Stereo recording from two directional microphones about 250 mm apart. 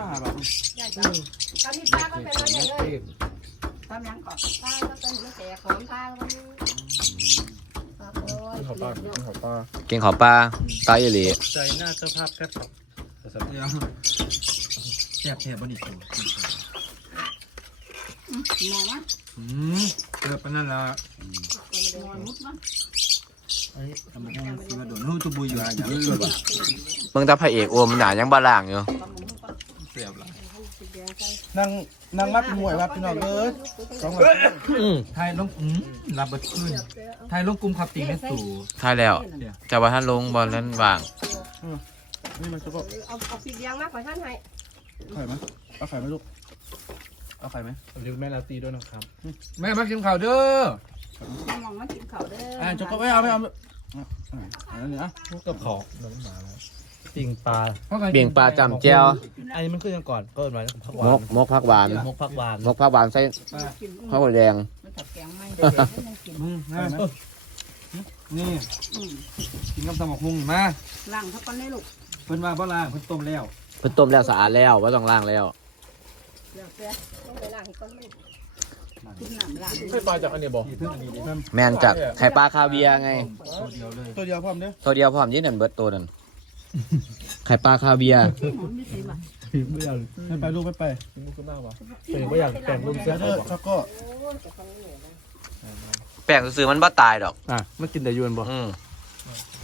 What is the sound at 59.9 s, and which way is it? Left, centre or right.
Speech, left.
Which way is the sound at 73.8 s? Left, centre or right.
Centre.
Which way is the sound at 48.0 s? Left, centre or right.
Left.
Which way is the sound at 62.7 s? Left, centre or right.
Centre.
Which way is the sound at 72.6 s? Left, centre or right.
Centre.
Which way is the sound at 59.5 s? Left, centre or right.
Left.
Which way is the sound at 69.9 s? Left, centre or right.
Centre.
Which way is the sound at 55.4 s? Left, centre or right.
Left.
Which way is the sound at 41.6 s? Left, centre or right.
Left.